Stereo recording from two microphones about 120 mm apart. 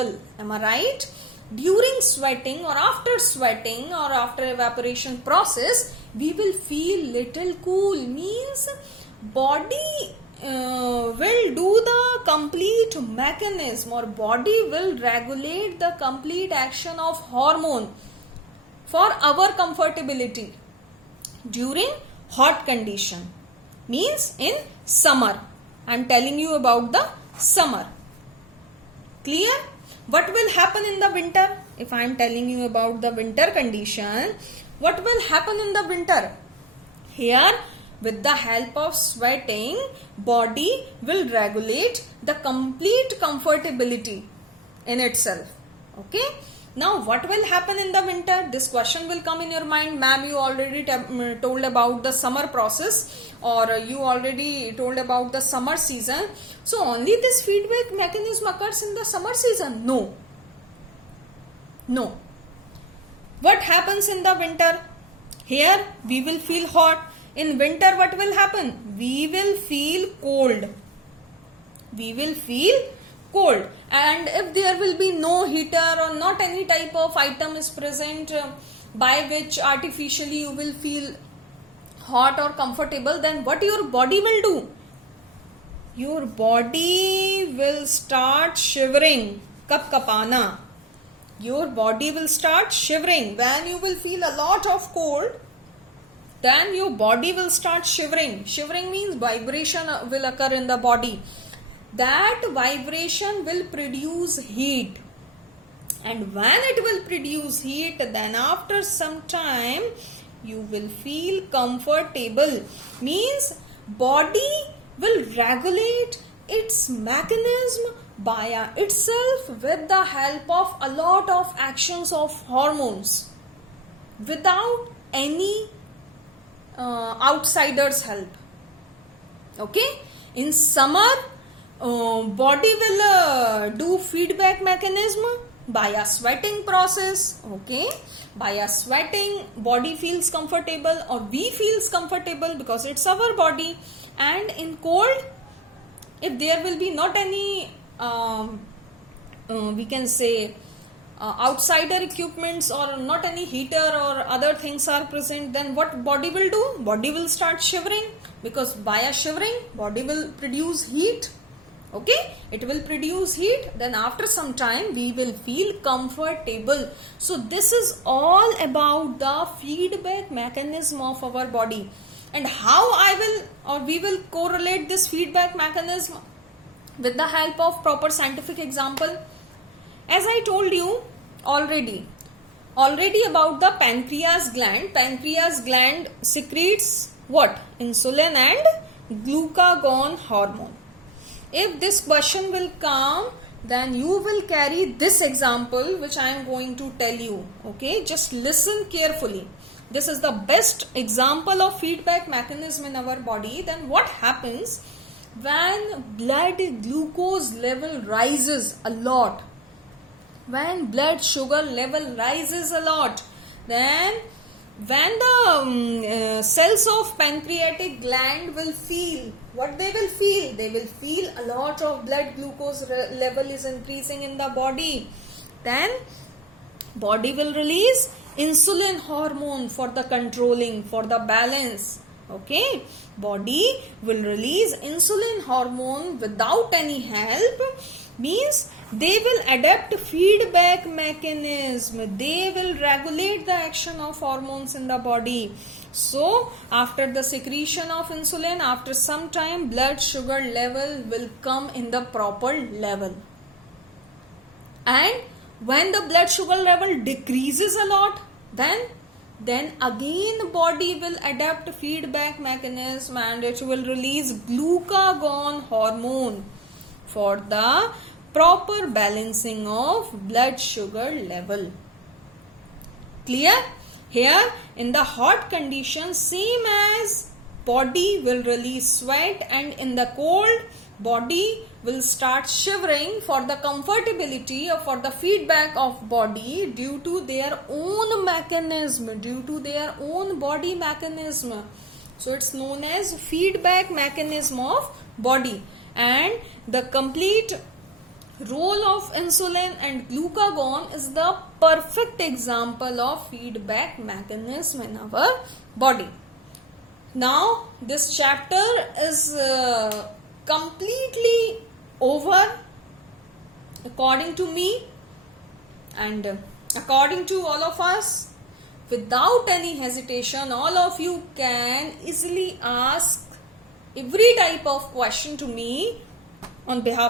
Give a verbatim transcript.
Am I right? During sweating or after sweating or after evaporation process, we will feel little cool. Means body uh, will do the complete mechanism, or body will regulate the complete action of hormone for our comfortability during hot condition. Means in summer. I am telling you about the summer. Clear? What will happen in the winter? If I am telling you about the winter condition, what will happen in the winter? Here, with the help of sweating, body will regulate the complete comfortability in itself. Okay? Now, what will happen in the winter? This question will come in your mind. Ma'am, you already told about the summer process, or you already told about the summer season. So, only this feedback mechanism occurs in the summer season? No. No. What happens in the winter? Here, we will feel hot. In winter, what will happen? We will feel cold. We will feel cold. And if there will be no heater or not any type of item is present uh, by which artificially you will feel hot or comfortable, then what your body will do? Your body will start shivering. Kapkapana. Your body will start shivering. When you will feel a lot of cold, then your body will start shivering. Shivering means vibration will occur in the body. That vibration will produce heat, and when it will produce heat, then after some time you will feel comfortable. Means body will regulate its mechanism by itself with the help of a lot of actions of hormones without any uh, outsider's help. Okay? In summer, Uh, body will uh, do feedback mechanism by a sweating process. Okay, by a sweating, body feels comfortable, or we feels comfortable because it's our body. And in cold, if there will be not any um, uh, we can say uh, outsider equipments or not any heater or other things are present, then what body will do? Body will start shivering, because by a shivering, body will produce heat. Okay, it will produce heat. Then after some time we will feel comfortable. So this is all about the feedback mechanism of our body. And how I will or we will correlate this feedback mechanism with the help of proper scientific example. As I told you already, already about the pancreas gland, pancreas gland secretes what? Insulin and glucagon hormone. If this question will come, then you will carry this example which I am going to tell you. Okay, just listen carefully. This is the best example of feedback mechanism in our body. Then what happens when blood glucose level rises a lot? When blood sugar level rises a lot, then when the um, uh, cells of pancreatic gland will feel, what they will feel? They will feel a lot of blood glucose re- level is increasing in the body. Then body will release insulin hormone for the controlling, for the balance. Okay, body will release insulin hormone without any help, means they will adapt feedback mechanism. They will regulate the action of hormones in the body. So after the secretion of insulin, after some time, blood sugar level will come in the proper level. And when the blood sugar level decreases a lot, then then again body will adapt feedback mechanism and it will release glucagon hormone for the proper balancing of blood sugar level. Clear? Here in the hot condition, same as body will release sweat, and in the cold body will start shivering for the comfortability or for the feedback of body due to their own mechanism, due to their own body mechanism. So it's known as feedback mechanism of body. And the complete role of insulin and glucagon is the perfect example of feedback mechanism in our body. Now this chapter is uh, completely over according to me and uh, according to all of us. Without any hesitation, all of you can easily ask every type of question to me on behalf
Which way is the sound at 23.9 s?
50° right (ahead or behind).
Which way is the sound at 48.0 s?
50° right (ahead or behind).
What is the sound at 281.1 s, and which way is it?
A woman's voice, 55° right (ahead or behind).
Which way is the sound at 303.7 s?
50° right (ahead or behind).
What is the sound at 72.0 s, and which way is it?
A woman's voice, 65° right (ahead or behind).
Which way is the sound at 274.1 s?
55° right (ahead or behind).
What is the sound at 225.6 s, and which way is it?
A woman's voice, 15° right (ahead or behind).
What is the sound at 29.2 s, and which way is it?
A woman's voice, 50° right (ahead or behind).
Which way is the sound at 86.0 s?
90° right.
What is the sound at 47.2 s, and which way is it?
A woman's voice, 90° right.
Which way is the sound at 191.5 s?
90° right.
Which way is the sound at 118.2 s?
50° right (ahead or behind).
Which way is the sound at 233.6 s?
90° right.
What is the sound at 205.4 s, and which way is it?
A woman's voice, 45° right (ahead or behind).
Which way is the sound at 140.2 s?
85° right.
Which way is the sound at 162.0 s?
45° right (ahead or behind).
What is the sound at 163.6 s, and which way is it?
A woman's voice, 45° right (ahead or behind).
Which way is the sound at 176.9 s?
40° right (ahead or behind).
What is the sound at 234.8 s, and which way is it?
A woman's voice, 45° right (ahead or behind).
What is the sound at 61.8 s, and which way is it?
Speech, 40° right (ahead or behind).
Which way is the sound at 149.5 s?
90° right.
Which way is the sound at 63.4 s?
90° right.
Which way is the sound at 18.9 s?
45° right (ahead or behind).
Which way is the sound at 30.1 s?
60° right (ahead or behind).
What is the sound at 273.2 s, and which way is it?
A woman's voice, 45° right (ahead or behind).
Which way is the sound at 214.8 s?
55° right (ahead or behind).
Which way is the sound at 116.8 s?
55° right (ahead or behind).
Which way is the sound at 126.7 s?
35° right (ahead or behind).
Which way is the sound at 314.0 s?
55° right (ahead or behind).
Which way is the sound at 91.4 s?
45° right (ahead or behind).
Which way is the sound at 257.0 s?
70° right (ahead or behind).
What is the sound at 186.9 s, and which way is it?
A woman's voice, 70° right (ahead or behind).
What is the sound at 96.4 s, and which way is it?
A woman's voice, 50° right (ahead or behind).